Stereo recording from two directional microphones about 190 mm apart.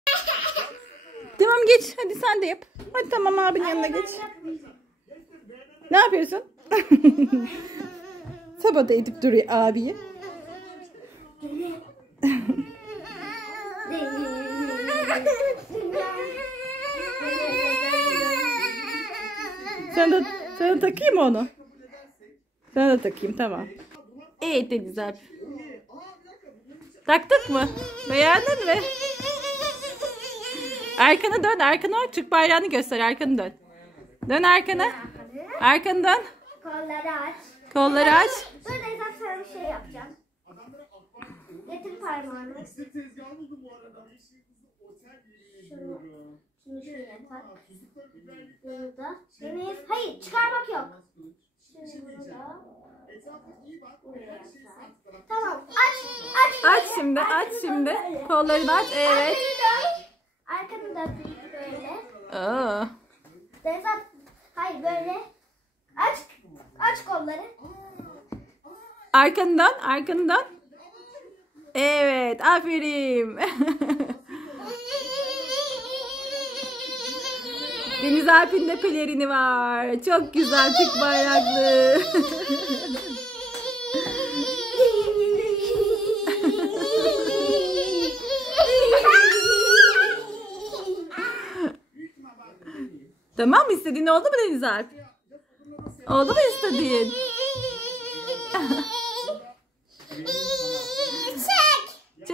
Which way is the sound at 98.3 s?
5° left (ahead or behind).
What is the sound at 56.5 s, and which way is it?
A woman's voice, 10° left (ahead or behind).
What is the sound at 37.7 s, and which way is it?
A woman's voice, centre (ahead or behind).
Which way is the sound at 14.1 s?
Centre (ahead or behind).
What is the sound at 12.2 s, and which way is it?
Cough, 10° right (ahead or behind).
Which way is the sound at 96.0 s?
Centre (ahead or behind).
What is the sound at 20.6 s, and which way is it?
Speech, 5° right (ahead or behind).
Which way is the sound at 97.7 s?
10° left (ahead or behind).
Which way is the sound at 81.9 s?
Centre (ahead or behind).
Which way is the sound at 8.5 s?
20° right (ahead or behind).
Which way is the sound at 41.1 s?
10° left (ahead or behind).